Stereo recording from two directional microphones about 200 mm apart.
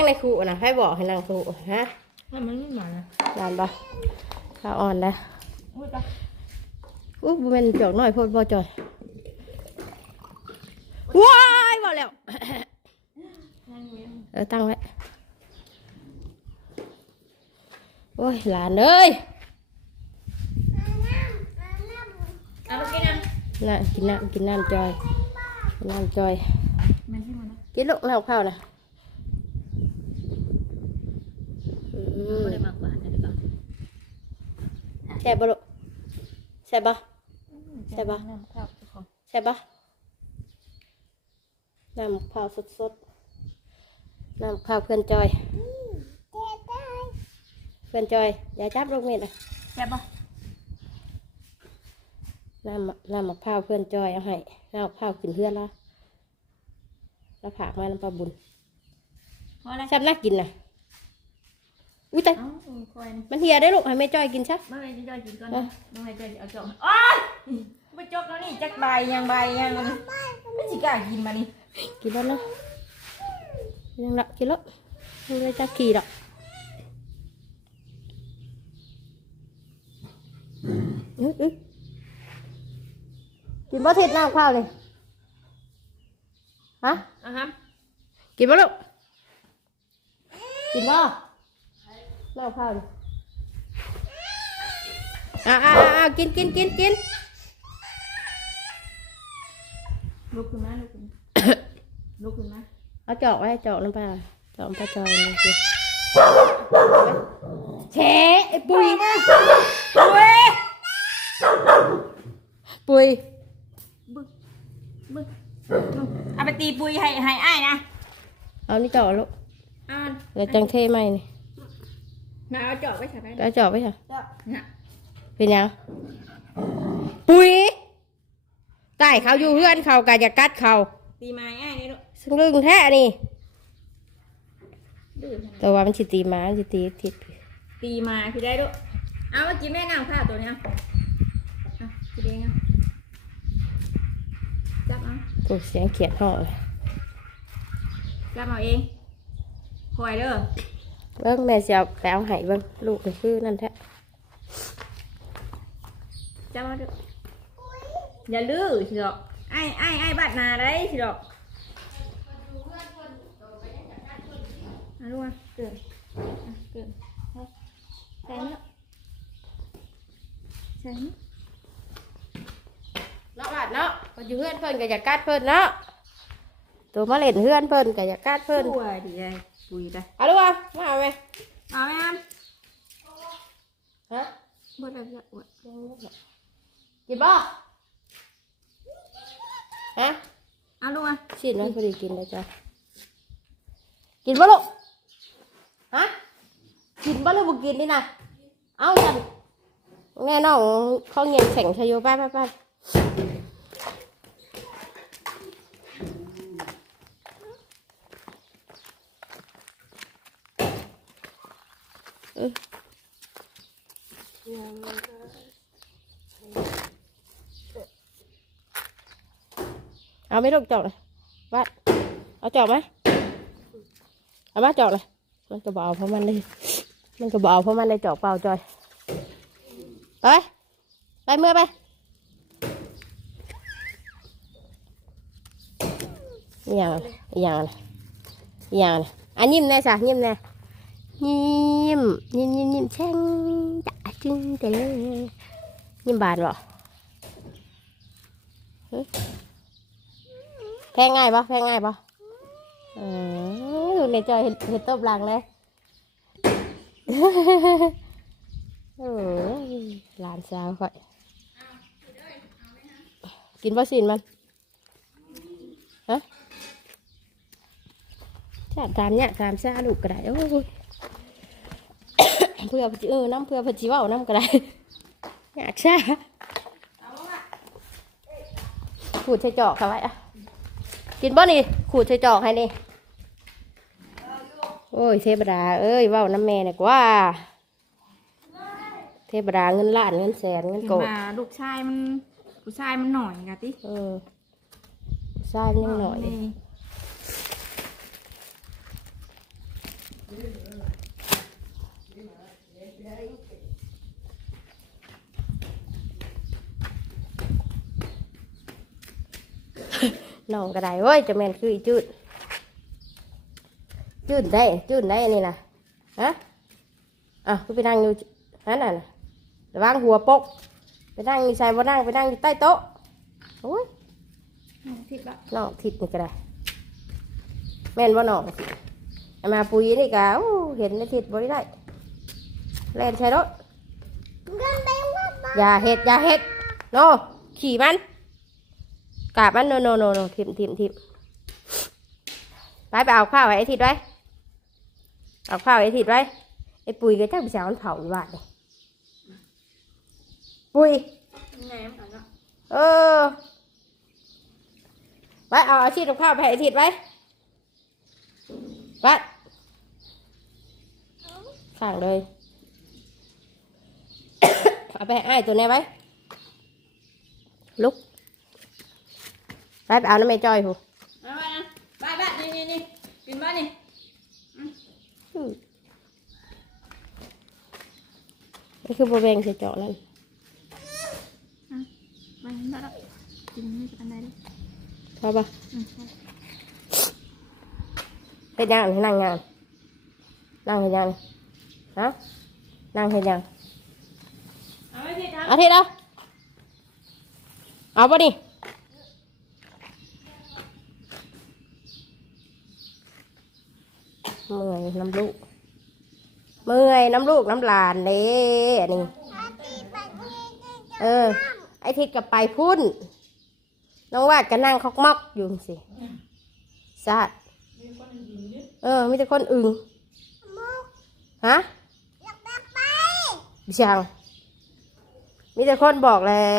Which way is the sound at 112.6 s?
20° left (ahead or behind).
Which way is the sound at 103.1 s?
45° left (ahead or behind).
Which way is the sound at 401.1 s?
15° left (ahead or behind).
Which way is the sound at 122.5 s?
45° left (ahead or behind).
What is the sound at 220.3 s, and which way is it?
Speech, 30° right (ahead or behind).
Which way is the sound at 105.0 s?
5° right (ahead or behind).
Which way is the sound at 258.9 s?
15° left (ahead or behind).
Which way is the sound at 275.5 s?
35° left (ahead or behind).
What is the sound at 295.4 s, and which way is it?
Speech, 15° left (ahead or behind).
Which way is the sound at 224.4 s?
30° right (ahead or behind).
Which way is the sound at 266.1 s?
20° left (ahead or behind).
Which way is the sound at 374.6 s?
55° left (ahead or behind).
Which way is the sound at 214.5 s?
25° right (ahead or behind).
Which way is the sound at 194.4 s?
15° right (ahead or behind).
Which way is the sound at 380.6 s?
Centre (ahead or behind).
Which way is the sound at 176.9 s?
5° right (ahead or behind).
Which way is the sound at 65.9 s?
Centre (ahead or behind).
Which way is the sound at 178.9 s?
10° left (ahead or behind).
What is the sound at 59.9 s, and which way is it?
A woman's voice, 30° left (ahead or behind).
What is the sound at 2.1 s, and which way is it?
Speech, 35° left (ahead or behind).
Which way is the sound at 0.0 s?
50° right (ahead or behind).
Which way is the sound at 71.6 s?
30° left (ahead or behind).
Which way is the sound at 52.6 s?
20° left (ahead or behind).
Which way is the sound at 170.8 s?
15° left (ahead or behind).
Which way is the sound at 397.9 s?
25° left (ahead or behind).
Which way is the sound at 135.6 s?
35° left (ahead or behind).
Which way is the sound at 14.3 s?
40° left (ahead or behind).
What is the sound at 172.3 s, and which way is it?
Horse, 5° left (ahead or behind).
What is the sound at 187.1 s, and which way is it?
A woman's voice, 35° right (ahead or behind).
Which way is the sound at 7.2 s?
50° left (ahead or behind).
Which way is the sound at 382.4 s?
5° right (ahead or behind).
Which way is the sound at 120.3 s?
25° left (ahead or behind).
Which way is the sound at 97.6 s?
15° left (ahead or behind).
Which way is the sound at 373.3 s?
55° left (ahead or behind).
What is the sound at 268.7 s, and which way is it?
Speech, 35° left (ahead or behind).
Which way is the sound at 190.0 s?
30° right (ahead or behind).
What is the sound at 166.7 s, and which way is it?
Dog, 10° left (ahead or behind).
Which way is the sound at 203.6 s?
15° right (ahead or behind).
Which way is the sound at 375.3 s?
25° left (ahead or behind).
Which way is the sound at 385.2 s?
35° left (ahead or behind).